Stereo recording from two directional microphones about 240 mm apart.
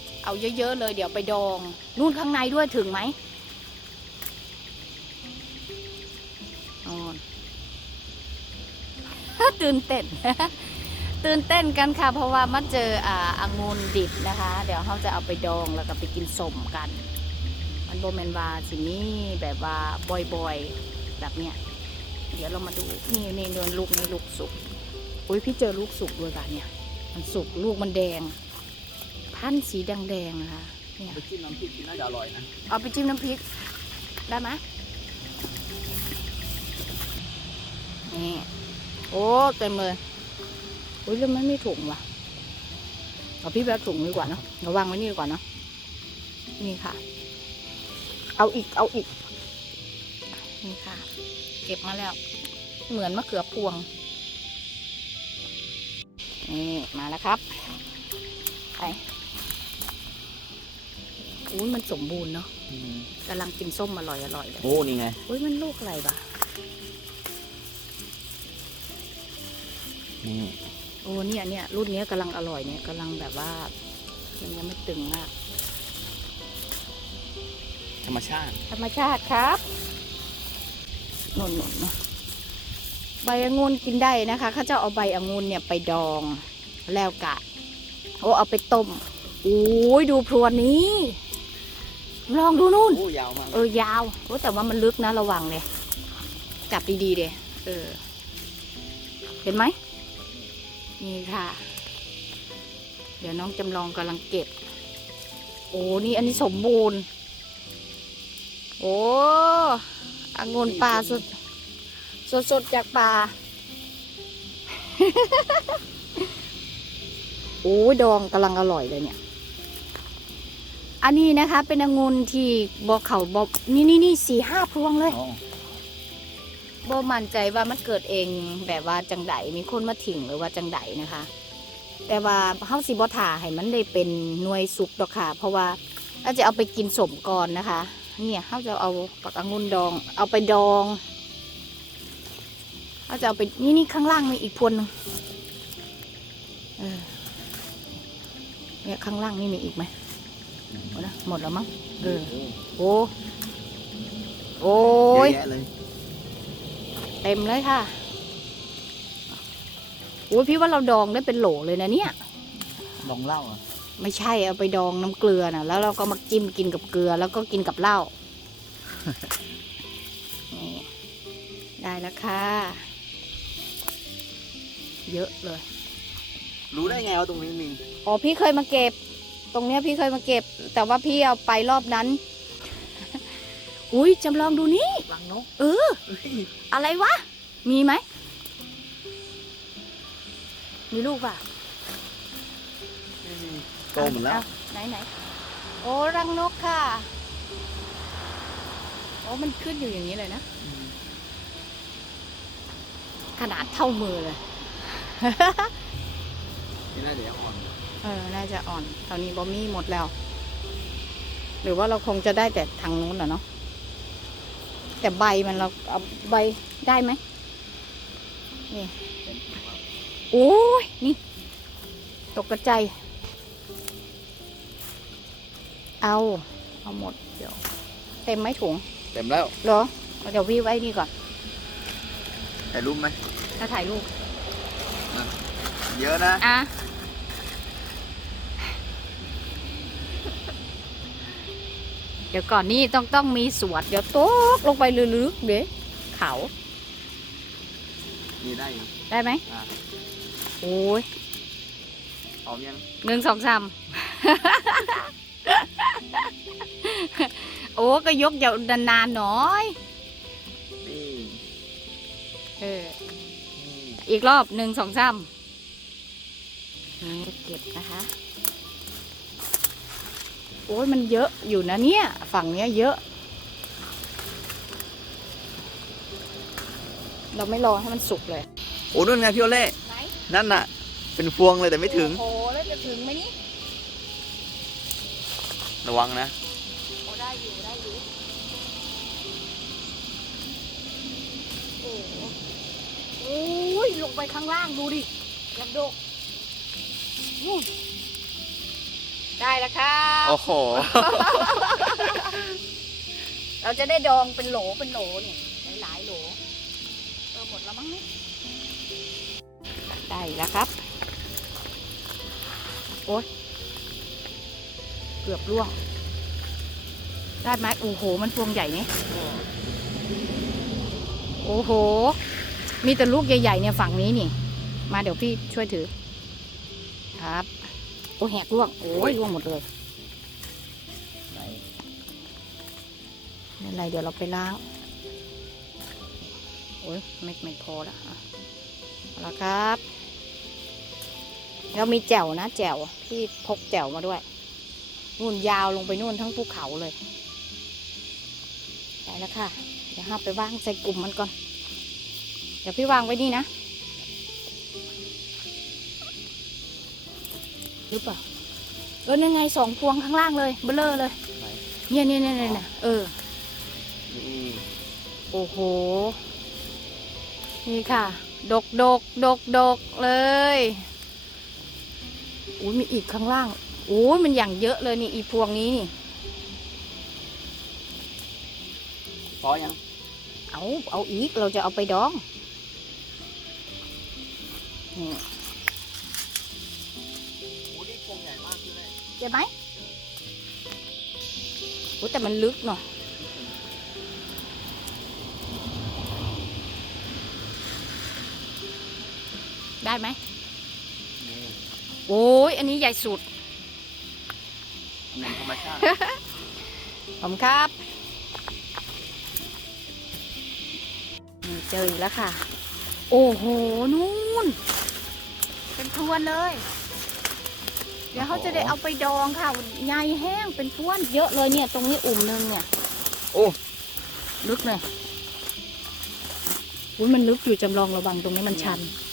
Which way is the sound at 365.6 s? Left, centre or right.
Centre.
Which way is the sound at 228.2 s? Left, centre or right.
Centre.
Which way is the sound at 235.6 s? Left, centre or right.
Centre.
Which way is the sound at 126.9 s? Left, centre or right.
Centre.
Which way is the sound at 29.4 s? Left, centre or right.
Centre.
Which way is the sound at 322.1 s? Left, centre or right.
Left.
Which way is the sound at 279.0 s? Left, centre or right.
Centre.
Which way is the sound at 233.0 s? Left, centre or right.
Centre.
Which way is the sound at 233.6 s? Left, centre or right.
Centre.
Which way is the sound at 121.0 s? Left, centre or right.
Centre.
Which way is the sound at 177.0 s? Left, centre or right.
Left.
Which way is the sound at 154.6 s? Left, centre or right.
Centre.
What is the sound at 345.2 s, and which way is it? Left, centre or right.
Speech, centre.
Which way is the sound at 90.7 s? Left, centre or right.
Centre.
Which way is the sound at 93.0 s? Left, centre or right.
Left.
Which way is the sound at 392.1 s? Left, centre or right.
Centre.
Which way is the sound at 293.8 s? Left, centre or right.
Centre.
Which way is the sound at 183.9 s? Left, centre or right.
Centre.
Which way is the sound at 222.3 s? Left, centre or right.
Centre.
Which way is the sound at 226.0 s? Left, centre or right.
Centre.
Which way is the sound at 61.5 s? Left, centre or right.
Centre.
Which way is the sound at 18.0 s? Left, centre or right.
Centre.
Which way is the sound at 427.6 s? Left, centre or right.
Left.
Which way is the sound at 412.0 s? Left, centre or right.
Centre.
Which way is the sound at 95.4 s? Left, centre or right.
Centre.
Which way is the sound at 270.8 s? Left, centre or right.
Centre.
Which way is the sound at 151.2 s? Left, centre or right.
Centre.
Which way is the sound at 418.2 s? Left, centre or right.
Centre.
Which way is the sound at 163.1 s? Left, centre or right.
Left.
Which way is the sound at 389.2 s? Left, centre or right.
Centre.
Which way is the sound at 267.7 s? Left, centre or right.
Centre.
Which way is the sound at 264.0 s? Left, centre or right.
Centre.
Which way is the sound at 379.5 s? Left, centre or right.
Left.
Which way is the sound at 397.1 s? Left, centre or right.
Left.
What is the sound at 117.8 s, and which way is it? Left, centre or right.
Speech, centre.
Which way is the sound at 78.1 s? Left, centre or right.
Right.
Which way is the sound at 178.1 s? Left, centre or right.
Centre.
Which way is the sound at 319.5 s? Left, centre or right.
Right.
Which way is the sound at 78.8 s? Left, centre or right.
Centre.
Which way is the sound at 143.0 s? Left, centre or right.
Centre.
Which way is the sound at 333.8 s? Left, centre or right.
Centre.